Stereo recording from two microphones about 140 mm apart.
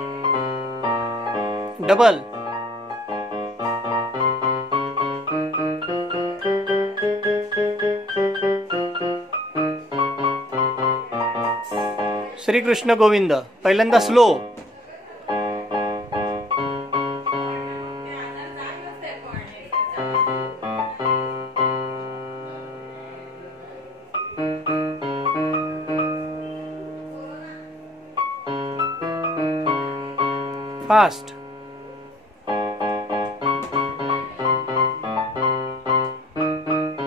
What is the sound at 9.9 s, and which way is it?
Music, 30° right (ahead or behind).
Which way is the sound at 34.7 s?
30° right (ahead or behind).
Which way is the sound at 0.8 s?
30° right (ahead or behind).